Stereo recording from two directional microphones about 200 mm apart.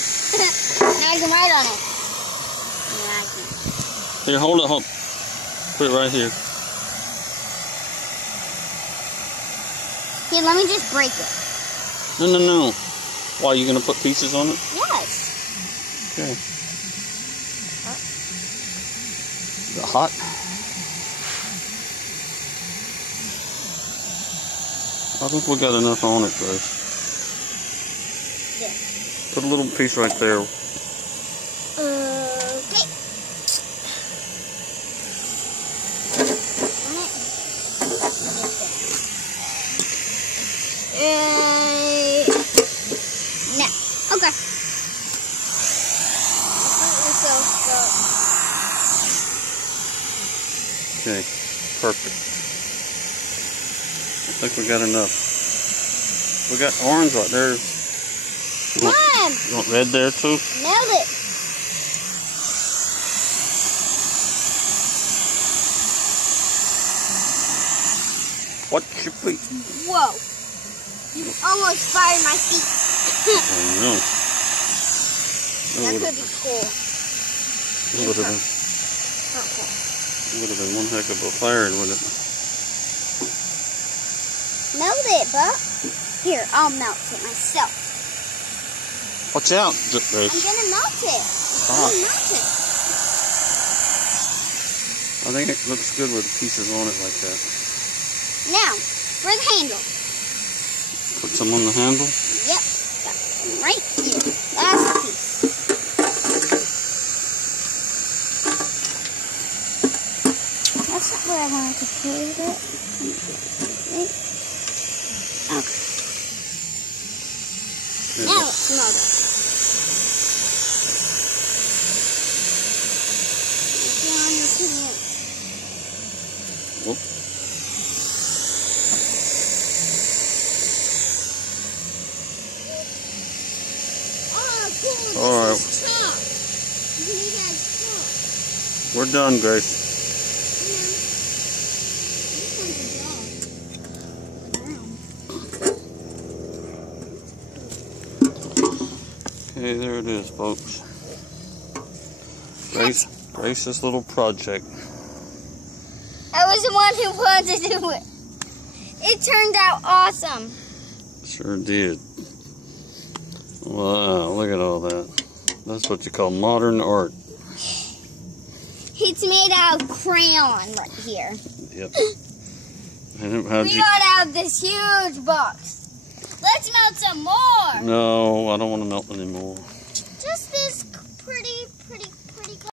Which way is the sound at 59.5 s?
5° left (ahead or behind).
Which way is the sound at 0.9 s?
30° left (ahead or behind).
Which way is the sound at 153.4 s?
15° left (ahead or behind).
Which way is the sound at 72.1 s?
Centre (ahead or behind).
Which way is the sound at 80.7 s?
20° left (ahead or behind).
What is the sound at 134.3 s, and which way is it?
Caw, 45° left (ahead or behind).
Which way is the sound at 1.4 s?
15° left (ahead or behind).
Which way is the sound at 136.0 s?
45° left (ahead or behind).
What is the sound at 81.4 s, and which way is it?
Speech, 5° left (ahead or behind).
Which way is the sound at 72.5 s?
10° right (ahead or behind).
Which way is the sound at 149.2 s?
15° left (ahead or behind).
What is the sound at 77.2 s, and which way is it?
Steam, 45° left (ahead or behind).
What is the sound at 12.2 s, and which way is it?
Speech, 25° left (ahead or behind).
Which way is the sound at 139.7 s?
45° left (ahead or behind).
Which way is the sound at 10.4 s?
5° left (ahead or behind).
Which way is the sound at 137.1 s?
45° left (ahead or behind).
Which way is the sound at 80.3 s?
40° left (ahead or behind).